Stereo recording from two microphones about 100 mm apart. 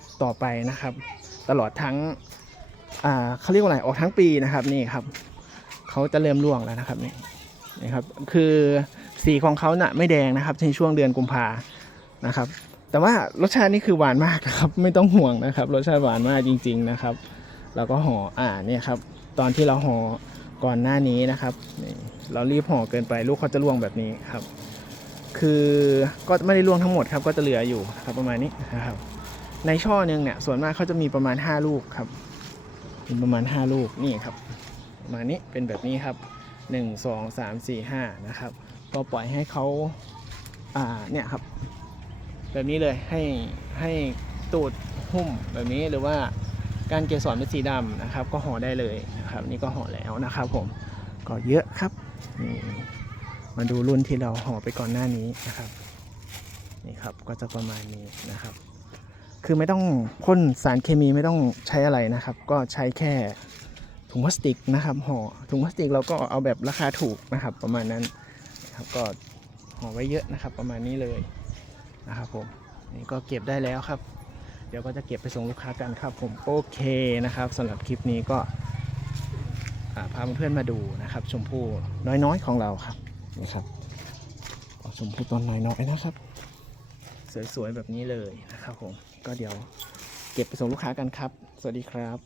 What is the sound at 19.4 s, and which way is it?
Speech, 60° left (ahead or behind).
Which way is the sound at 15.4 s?
60° left (ahead or behind).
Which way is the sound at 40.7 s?
40° left (ahead or behind).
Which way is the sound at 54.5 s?
20° right (ahead or behind).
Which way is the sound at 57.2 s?
35° right (ahead or behind).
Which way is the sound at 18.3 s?
50° left (ahead or behind).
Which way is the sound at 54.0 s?
Centre (ahead or behind).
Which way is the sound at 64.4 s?
50° left (ahead or behind).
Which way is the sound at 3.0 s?
30° left (ahead or behind).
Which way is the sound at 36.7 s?
20° left (ahead or behind).